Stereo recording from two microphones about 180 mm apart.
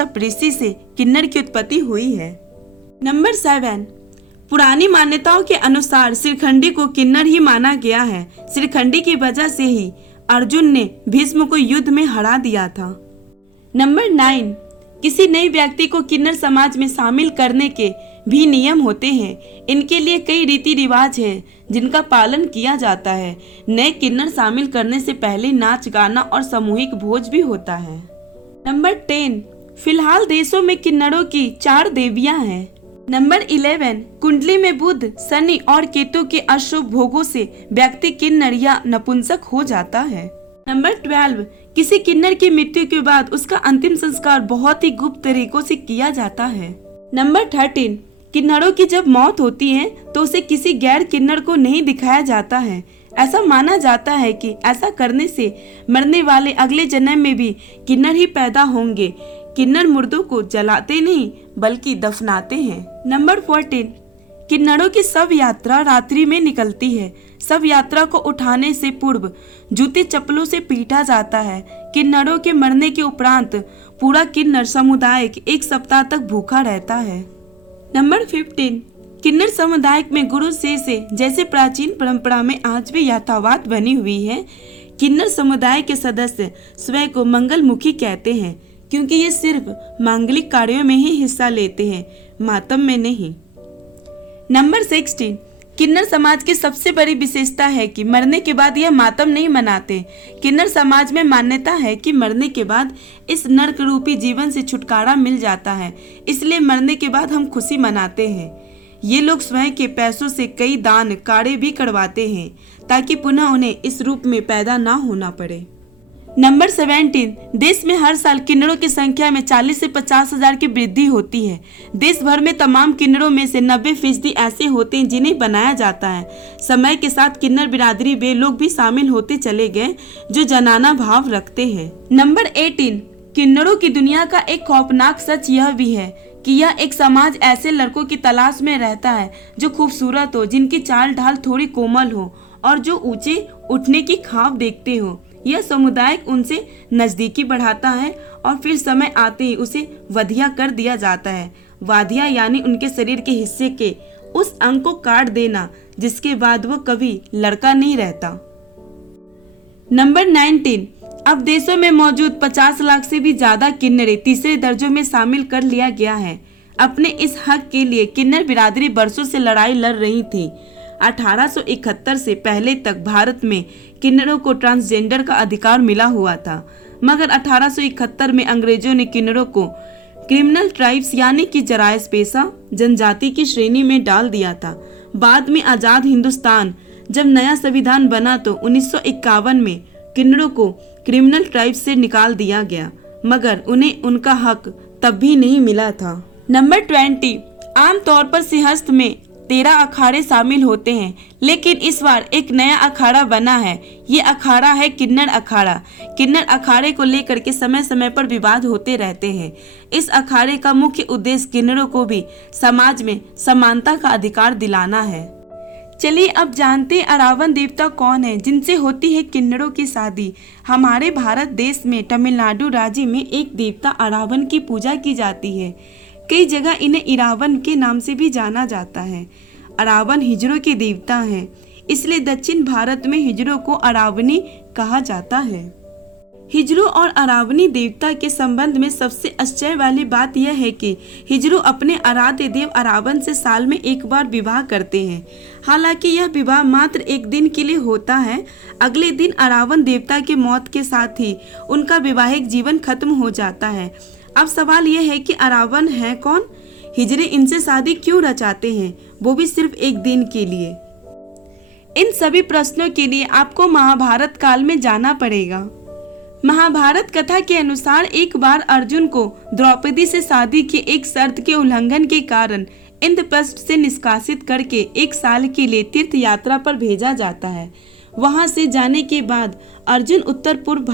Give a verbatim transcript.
ऋषि से किन्नर की उत्पत्ति हुई है। नंबर सेवन, पुरानी मान्यताओं के अनुसार शिखंडी को किन्नर ही माना गया है। शिखंडी की वजह से ही अर्जुन ने भीष्म को युद्ध में हरा दिया था। नंबर नाइन, किसी नए व्यक्ति को किन्नर समाज में शामिल करने के भी नियम होते हैं। इनके लिए कई रीति रिवाज है जिनका पालन किया जाता है। नए किन्नर शामिल करने से पहले नाच गाना और सामूहिक भोज भी होता है। नंबर टेन, फिलहाल देशों में किन्नरों की चार देवियां हैं। नंबर इलेवन, कुंडली में बुध, शनि और केतु के अशुभ भोगों से व्यक्ति किन्नर या नपुंसक हो जाता है। नंबर ट्वेल्व, किसी किन्नर की मृत्यु के बाद उसका अंतिम संस्कार बहुत ही गुप्त तरीकों से किया जाता है। नंबर थर्टीन, किन्नरों की जब मौत होती है तो उसे किसी गैर किन्नर को नहीं दिखाया जाता है। ऐसा माना जाता है कि ऐसा करने से मरने वाले अगले जन्म में भी किन्नर ही पैदा होंगे। किन्नर मुर्दों को जलाते नहीं बल्कि दफनाते हैं। नंबर फोर्टीन, किन्नरों की शव यात्रा रात्रि में निकलती है। शव यात्रा को उठाने से पूर्व जूते चप्पलों से पीटा जाता है। किन्नरों के मरने के उपरांत पूरा किन्नर समुदाय एक सप्ताह तक भूखा रहता है। नंबर फिफ्टीन, किन्नर समुदाय में गुरु से जैसे प्राचीन परंपरा में आज भी यथावत बनी हुई है। किन्नर समुदाय के सदस्य स्वयं को मंगलमुखी कहते हैं क्योंकि ये सिर्फ मांगलिक कार्यों में ही हिस्सा लेते हैं, मातम में नहीं। नंबर सिक्सटीन, किन्नर समाज की सबसे बड़ी विशेषता है कि मरने के बाद यह मातम नहीं मनाते। किन्नर समाज में मान्यता है कि मरने के बाद इस नरक रूपी जीवन से छुटकारा मिल जाता है, इसलिए मरने के बाद हम खुशी मनाते हैं। ये लोग स्वयं के पैसों से कई दान कार्य भी करवाते हैं ताकि पुनः उन्हें इस रूप में पैदा ना होना पड़े। नंबर सेवेंटीन, देश में हर साल किन्नरों की संख्या में चालीस से पचास हजार की वृद्धि होती है। देश भर में तमाम किन्नरों में से नब्बे फीसदी ऐसे होते हैं जिन्हें बनाया जाता है। समय के साथ किन्नर बिरादरी वे लोग भी शामिल होते चले गए जो जनाना भाव रखते हैं। नंबर एटीन, किन्नरों की दुनिया का एक खौफनाक सच यह भी है कि यह एक समाज ऐसे लड़कों की तलाश में रहता है जो खूबसूरत हो, जिनकी चाल ढाल थोड़ी कोमल हो और जो ऊंचे उठने की ख्वाब देखते हो। यह समुदाय उनसे नजदीकी बढ़ाता है और फिर समय आते ही उसे वधिया कर दिया जाता है। वाधिया यानी उनके शरीर के हिस्से के उस अंग को काट देना जिसके बाद वो कभी लड़का नहीं रहता। नंबर नाइनटीन, अब देशों में मौजूद पचास लाख से भी ज्यादा किन्नरे तीसरे दर्जों में शामिल कर लिया गया है। अपने इस हक के लिए किन्नर बिरादरी बरसों से लड़ाई लड़ रही थी। अठारह सौ इकहत्तर से पहले तक भारत में किन्नरों को ट्रांसजेंडर का अधिकार मिला हुआ था, मगर अठारह सौ इकहत्तर में अंग्रेजों ने किन्नरों को क्रिमिनल ट्राइब्स यानी कि जराइज पेशा जनजाति की श्रेणी में डाल दिया था। बाद में आजाद हिंदुस्तान जब नया संविधान बना तो उन्नीस सौ इक्यावन में किन्नरों को क्रिमिनल ट्राइब्स से निकाल दिया गया, मगर उन्हें उनका हक तब भी नहीं मिला था। नंबर ट्वेंटी, आमतौर पर सिंहस्थ में तेरह अखाड़े शामिल होते हैं, लेकिन इस बार एक नया अखाड़ा बना है। ये अखाड़ा है किन्नर अखाड़ा। किन्नर अखाड़े को लेकर के समय समय पर विवाद होते रहते हैं। इस अखाड़े का मुख्य उद्देश्य किन्नरों को भी समाज में समानता का अधिकार दिलाना है। चलिए अब जानते हैं अरावन देवता कौन है जिनसे होती है किन्नरों की शादी। हमारे भारत देश में तमिलनाडु राज्य में एक देवता अरावन की पूजा की जाती है। कई जगह इन्हें इरावन के नाम से भी जाना जाता है। अरावन हिजड़ों के देवता हैं, इसलिए दक्षिण भारत में हिजड़ों को अरावनी कहा जाता है। हिजड़ों और अरावनी देवता के संबंध में सबसे आश्चर्य वाली बात यह है कि हिजड़ों अपने आराध्य देव अरावन से साल में एक बार विवाह करते हैं। हालांकि यह विवाह मात्र एक दिन के लिए होता है। अगले दिन अरावन देवता की मौत के साथ ही उनका वैवाहिक जीवन खत्म हो जाता है। अब सवाल यह है कि अरावन है कौन? हिजड़े इनसे शादी क्यों रचाते हैं, वो भी सिर्फ एक दिन के लिए? इन सभी प्रश्नों के लिए आपको महाभारत काल में जाना पड़ेगा। महाभारत कथा के अनुसार एक बार अर्जुन को द्रौपदी से शादी की एक शर्त के उल्लंघन के कारण इंद्रप्रस्थ से निष्कासित करके एक साल के लिए तीर्थ यात्रा पर भेजा जाता है। वहां से जाने के बाद अर्जुन उत्तर पूर्व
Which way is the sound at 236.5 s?
45° right (ahead or behind).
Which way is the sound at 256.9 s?
35° right (ahead or behind).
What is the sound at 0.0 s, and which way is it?
A woman's voice, 65° right (ahead or behind).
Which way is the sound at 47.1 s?
25° right (ahead or behind).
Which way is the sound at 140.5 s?
60° right (ahead or behind).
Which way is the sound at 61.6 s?
25° right (ahead or behind).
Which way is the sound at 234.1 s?
45° right (ahead or behind).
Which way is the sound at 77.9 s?
30° right (ahead or behind).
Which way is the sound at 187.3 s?
45° right (ahead or behind).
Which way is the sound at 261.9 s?
45° right (ahead or behind).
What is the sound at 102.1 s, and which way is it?
A woman's voice, 35° right (ahead or behind).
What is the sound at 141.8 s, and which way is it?
A woman's voice, 40° right (ahead or behind).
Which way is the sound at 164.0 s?
50° right (ahead or behind).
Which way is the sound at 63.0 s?
45° right (ahead or behind).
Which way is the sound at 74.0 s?
35° right (ahead or behind).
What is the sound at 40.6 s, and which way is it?
A woman's voice, 45° right (ahead or behind).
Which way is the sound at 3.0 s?
35° right (ahead or behind).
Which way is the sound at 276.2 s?
30° right (ahead or behind).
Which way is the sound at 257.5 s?
40° right (ahead or behind).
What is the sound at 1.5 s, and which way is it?
A woman's voice, 30° right (ahead or behind).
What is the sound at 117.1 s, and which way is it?
A woman's voice, 50° right (ahead or behind).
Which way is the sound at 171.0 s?
40° right (ahead or behind).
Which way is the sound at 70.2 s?
55° right (ahead or behind).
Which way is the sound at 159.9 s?
35° right (ahead or behind).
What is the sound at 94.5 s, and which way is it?
A woman's voice, 45° right (ahead or behind).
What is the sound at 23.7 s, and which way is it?
A woman's voice, 35° right (ahead or behind).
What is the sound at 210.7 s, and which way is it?
A woman's voice, 40° right (ahead or behind).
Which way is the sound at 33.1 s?
55° right (ahead or behind).